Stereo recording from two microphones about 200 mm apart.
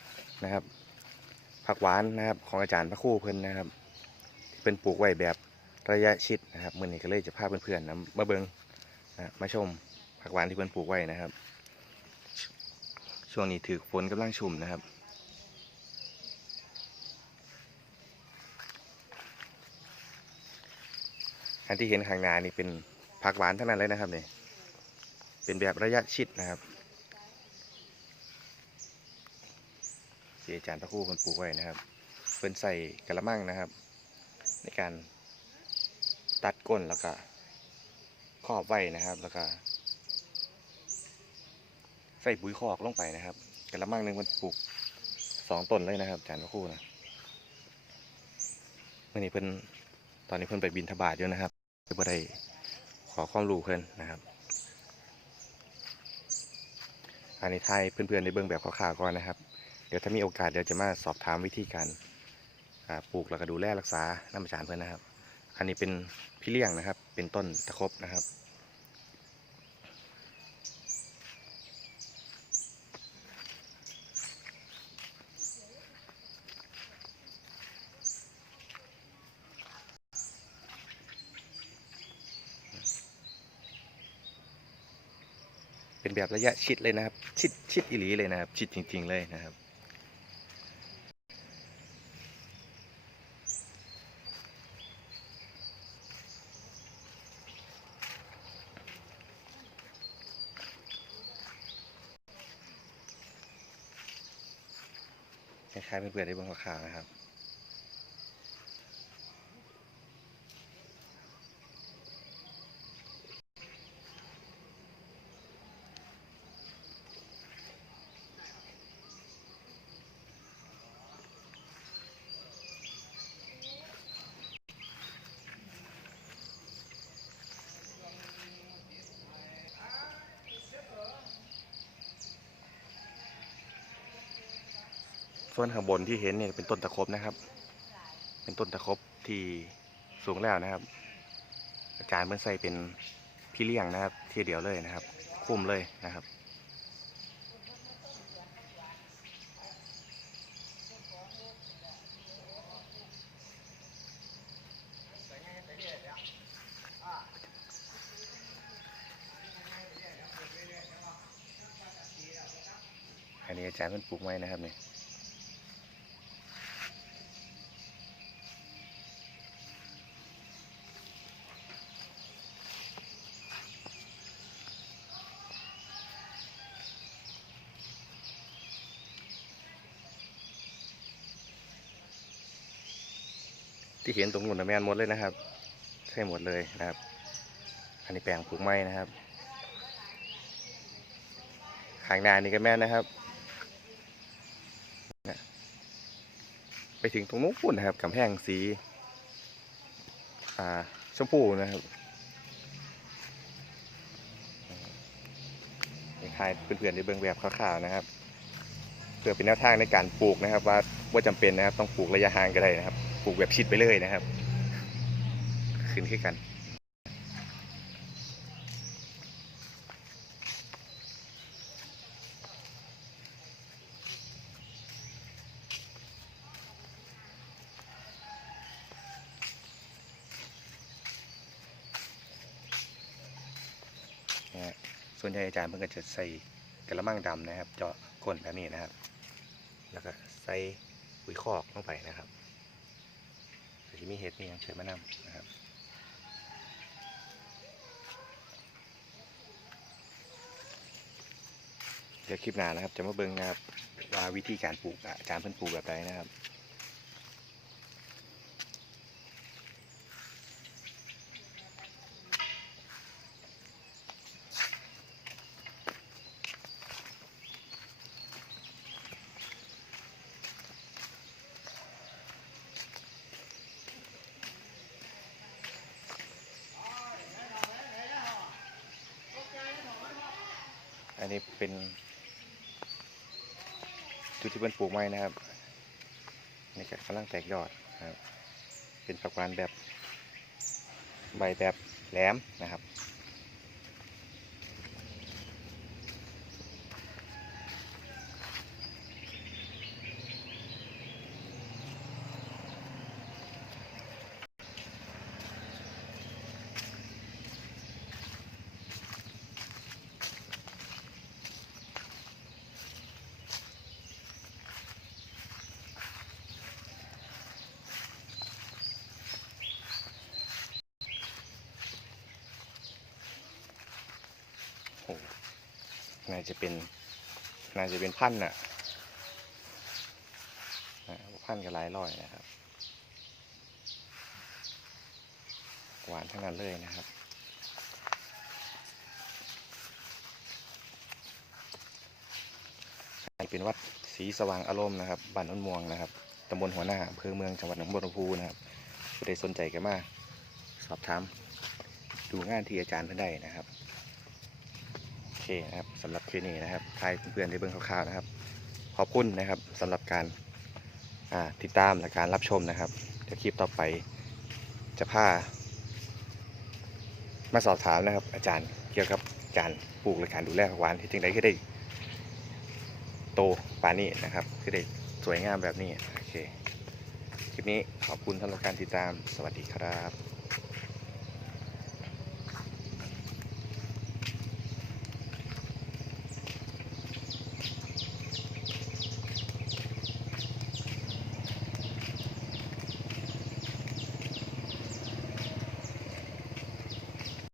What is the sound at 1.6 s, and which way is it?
Speech, 10° left (ahead or behind).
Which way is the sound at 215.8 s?
5° left (ahead or behind).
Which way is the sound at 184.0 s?
5° left (ahead or behind).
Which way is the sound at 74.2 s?
15° left (ahead or behind).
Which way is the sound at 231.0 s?
15° left (ahead or behind).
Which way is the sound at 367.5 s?
10° right (ahead or behind).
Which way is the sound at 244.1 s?
Centre (ahead or behind).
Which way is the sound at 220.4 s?
15° left (ahead or behind).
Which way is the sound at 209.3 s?
10° left (ahead or behind).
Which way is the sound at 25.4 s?
10° left (ahead or behind).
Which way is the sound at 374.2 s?
Centre (ahead or behind).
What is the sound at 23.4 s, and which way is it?
Speech, 10° left (ahead or behind).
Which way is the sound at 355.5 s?
Centre (ahead or behind).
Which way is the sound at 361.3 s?
Centre (ahead or behind).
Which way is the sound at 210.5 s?
10° left (ahead or behind).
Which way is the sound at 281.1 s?
10° right (ahead or behind).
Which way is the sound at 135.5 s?
10° left (ahead or behind).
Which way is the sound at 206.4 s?
10° left (ahead or behind).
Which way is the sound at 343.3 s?
Centre (ahead or behind).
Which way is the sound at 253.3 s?
10° left (ahead or behind).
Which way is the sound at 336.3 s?
5° left (ahead or behind).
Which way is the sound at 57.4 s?
10° left (ahead or behind).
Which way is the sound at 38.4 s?
5° right (ahead or behind).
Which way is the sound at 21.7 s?
10° left (ahead or behind).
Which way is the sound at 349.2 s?
5° right (ahead or behind).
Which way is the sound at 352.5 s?
5° right (ahead or behind).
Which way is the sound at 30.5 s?
Centre (ahead or behind).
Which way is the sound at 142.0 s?
10° left (ahead or behind).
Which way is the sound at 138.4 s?
5° left (ahead or behind).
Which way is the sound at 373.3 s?
5° right (ahead or behind).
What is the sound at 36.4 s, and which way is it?
Speech, 5° right (ahead or behind).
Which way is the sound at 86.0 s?
Centre (ahead or behind).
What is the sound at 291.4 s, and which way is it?
Speech, 5° left (ahead or behind).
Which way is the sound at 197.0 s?
5° left (ahead or behind).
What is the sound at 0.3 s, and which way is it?
Speech, 10° left (ahead or behind).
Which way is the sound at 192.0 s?
10° left (ahead or behind).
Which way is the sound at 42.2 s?
5° right (ahead or behind).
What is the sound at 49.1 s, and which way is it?
Speech, 5° left (ahead or behind).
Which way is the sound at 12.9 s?
Centre (ahead or behind).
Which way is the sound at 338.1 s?
15° left (ahead or behind).